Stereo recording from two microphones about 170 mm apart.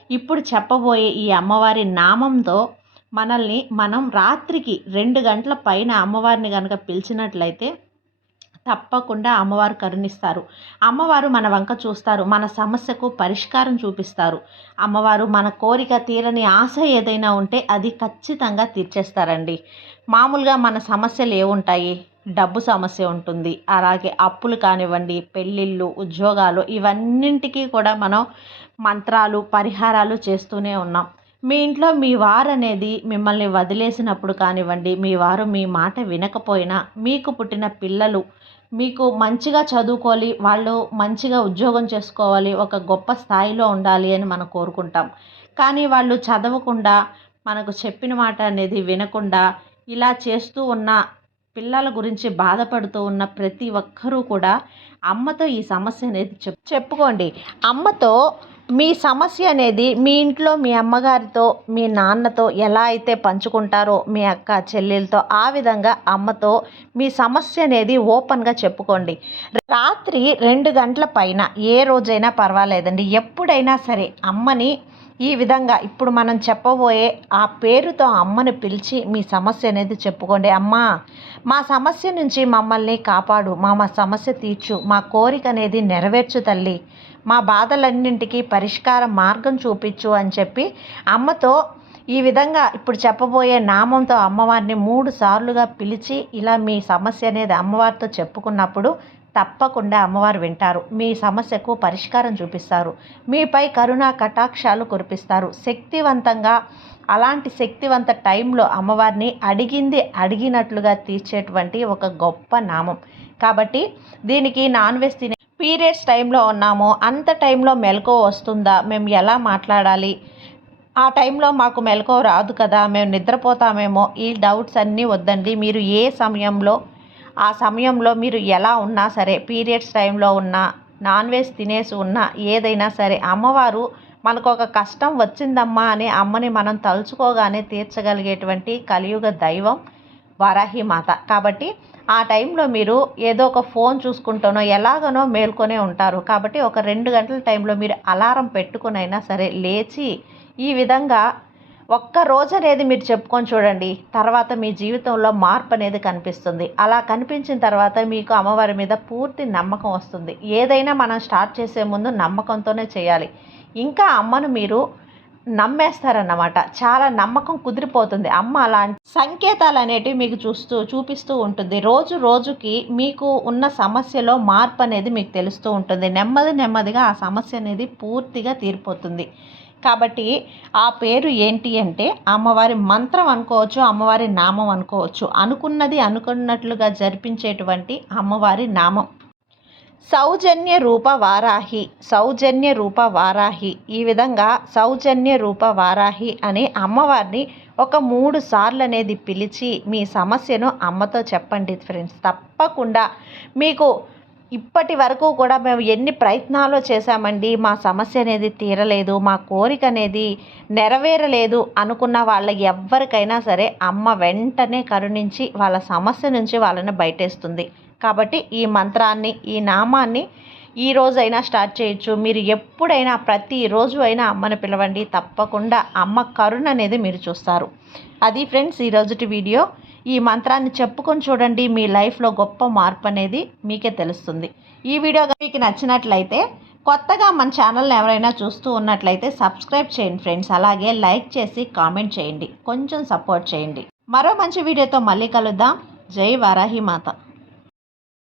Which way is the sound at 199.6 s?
50° right (ahead or behind).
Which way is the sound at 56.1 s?
15° right (ahead or behind).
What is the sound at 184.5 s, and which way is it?
Speech, 30° right (ahead or behind).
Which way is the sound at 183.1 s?
35° right (ahead or behind).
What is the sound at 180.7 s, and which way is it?
A woman's voice, 30° right (ahead or behind).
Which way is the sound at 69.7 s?
30° right (ahead or behind).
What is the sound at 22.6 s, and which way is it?
A woman's voice, 35° right (ahead or behind).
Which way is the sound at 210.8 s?
10° left (ahead or behind).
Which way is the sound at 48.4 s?
15° right (ahead or behind).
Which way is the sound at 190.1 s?
30° right (ahead or behind).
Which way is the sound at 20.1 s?
30° right (ahead or behind).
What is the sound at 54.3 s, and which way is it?
Speech, 10° right (ahead or behind).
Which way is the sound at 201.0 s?
15° right (ahead or behind).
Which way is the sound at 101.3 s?
30° right (ahead or behind).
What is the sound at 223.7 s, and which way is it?
A woman's voice, 15° right (ahead or behind).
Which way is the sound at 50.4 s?
35° right (ahead or behind).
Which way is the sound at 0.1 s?
35° right (ahead or behind).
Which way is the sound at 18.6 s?
20° right (ahead or behind).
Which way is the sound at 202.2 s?
15° right (ahead or behind).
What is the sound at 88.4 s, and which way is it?
A woman's voice, 10° right (ahead or behind).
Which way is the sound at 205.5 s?
Centre (ahead or behind).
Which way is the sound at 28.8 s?
20° right (ahead or behind).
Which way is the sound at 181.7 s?
30° right (ahead or behind).